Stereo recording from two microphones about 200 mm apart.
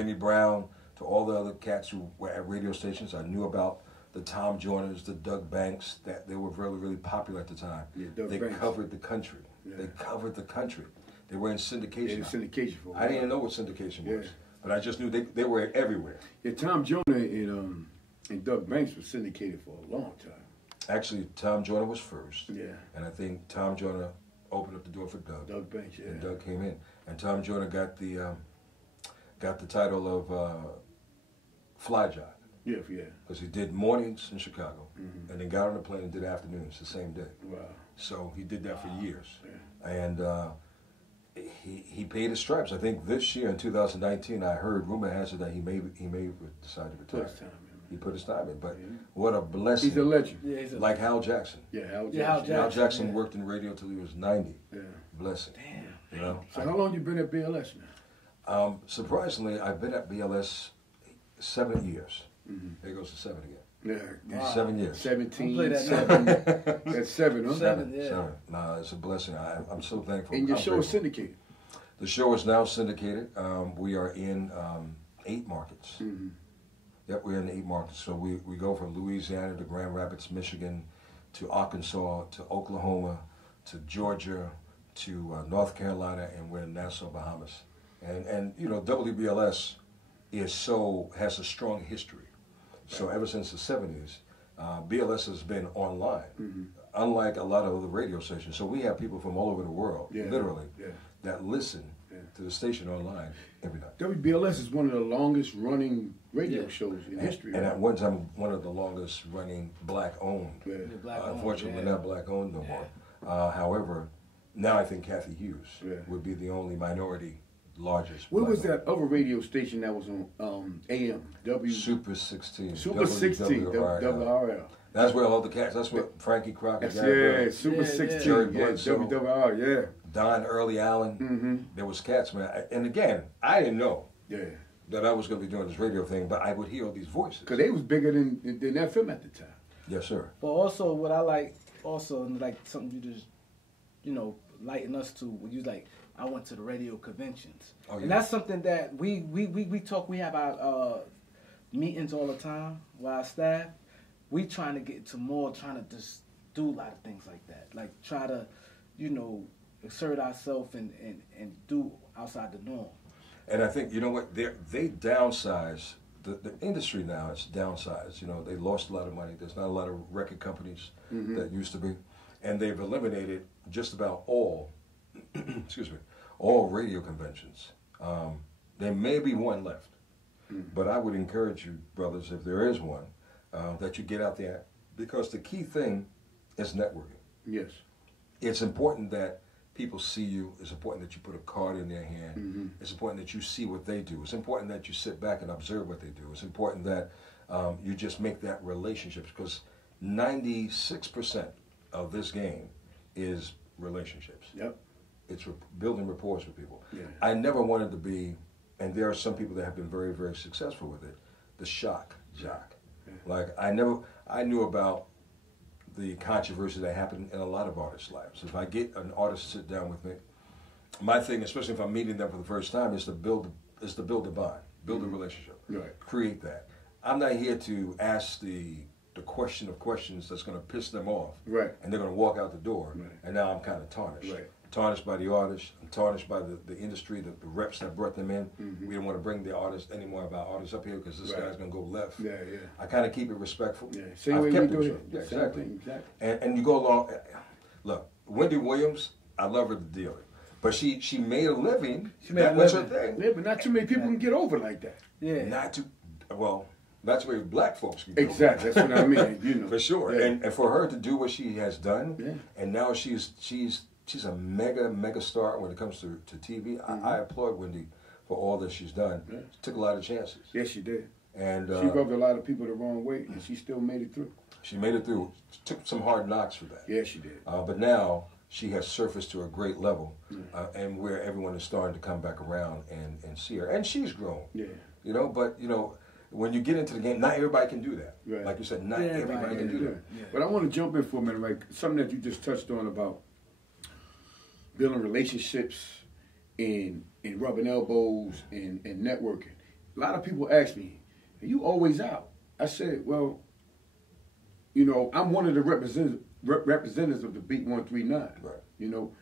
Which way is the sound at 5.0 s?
15° left (ahead or behind).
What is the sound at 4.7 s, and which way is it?
Speech, 30° left (ahead or behind).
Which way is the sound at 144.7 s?
5° left (ahead or behind).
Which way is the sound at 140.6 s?
5° left (ahead or behind).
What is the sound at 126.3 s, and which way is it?
Speech, 5° right (ahead or behind).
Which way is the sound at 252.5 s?
Centre (ahead or behind).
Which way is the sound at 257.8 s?
5° right (ahead or behind).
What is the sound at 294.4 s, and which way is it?
Speech, 10° right (ahead or behind).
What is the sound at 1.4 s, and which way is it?
Speech, centre (ahead or behind).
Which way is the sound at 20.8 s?
Centre (ahead or behind).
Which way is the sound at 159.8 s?
5° left (ahead or behind).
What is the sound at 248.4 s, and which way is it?
A man's voice, centre (ahead or behind).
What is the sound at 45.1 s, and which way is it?
Speech, centre (ahead or behind).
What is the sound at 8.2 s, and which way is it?
Speech, 5° right (ahead or behind).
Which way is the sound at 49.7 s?
5° right (ahead or behind).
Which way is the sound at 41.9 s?
Centre (ahead or behind).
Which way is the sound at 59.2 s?
Centre (ahead or behind).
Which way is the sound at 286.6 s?
Centre (ahead or behind).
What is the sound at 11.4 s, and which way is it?
Speech, centre (ahead or behind).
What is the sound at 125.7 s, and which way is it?
Speech, 20° left (ahead or behind).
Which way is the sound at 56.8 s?
10° right (ahead or behind).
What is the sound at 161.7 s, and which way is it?
Speech, 5° left (ahead or behind).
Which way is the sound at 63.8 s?
5° right (ahead or behind).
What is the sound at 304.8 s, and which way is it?
Speech, 5° right (ahead or behind).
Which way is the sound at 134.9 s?
Centre (ahead or behind).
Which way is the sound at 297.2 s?
5° right (ahead or behind).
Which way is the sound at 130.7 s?
20° left (ahead or behind).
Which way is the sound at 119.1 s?
5° right (ahead or behind).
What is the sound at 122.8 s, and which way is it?
Speech, 5° right (ahead or behind).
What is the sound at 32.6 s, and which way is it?
Speech, 5° right (ahead or behind).